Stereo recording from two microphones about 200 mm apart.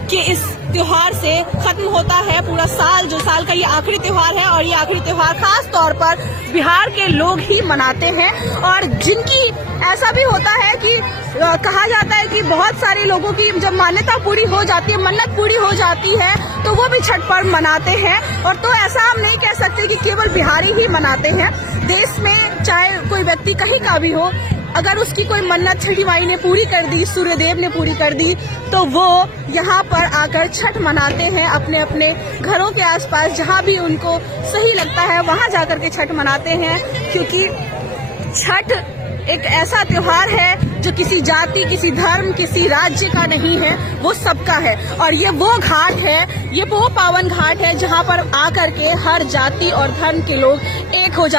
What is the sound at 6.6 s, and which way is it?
A woman's voice, centre (ahead or behind).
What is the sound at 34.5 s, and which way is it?
A woman's voice, 20° left (ahead or behind).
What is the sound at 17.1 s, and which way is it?
A woman's voice, 15° left (ahead or behind).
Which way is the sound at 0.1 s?
30° right (ahead or behind).